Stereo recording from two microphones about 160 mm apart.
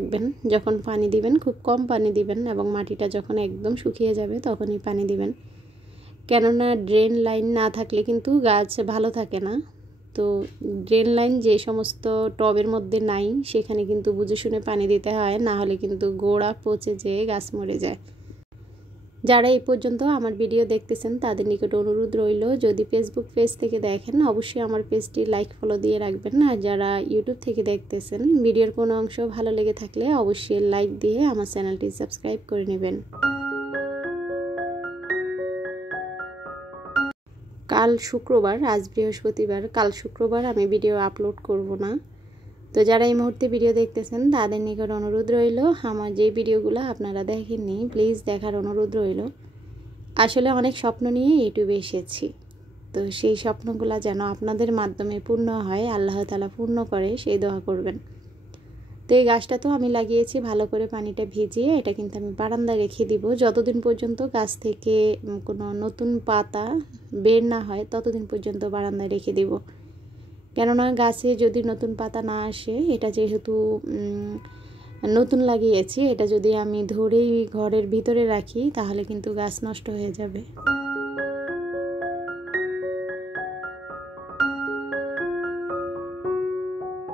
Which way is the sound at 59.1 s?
30° right (ahead or behind).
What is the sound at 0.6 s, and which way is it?
A woman's voice, 35° right (ahead or behind).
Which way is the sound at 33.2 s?
Centre (ahead or behind).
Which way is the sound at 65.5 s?
25° right (ahead or behind).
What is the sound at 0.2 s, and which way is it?
A woman's voice, 25° right (ahead or behind).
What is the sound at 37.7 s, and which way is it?
A woman's voice, 25° right (ahead or behind).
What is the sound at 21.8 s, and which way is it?
A woman's voice, 30° right (ahead or behind).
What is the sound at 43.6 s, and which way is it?
A woman's voice, 25° right (ahead or behind).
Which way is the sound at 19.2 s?
35° right (ahead or behind).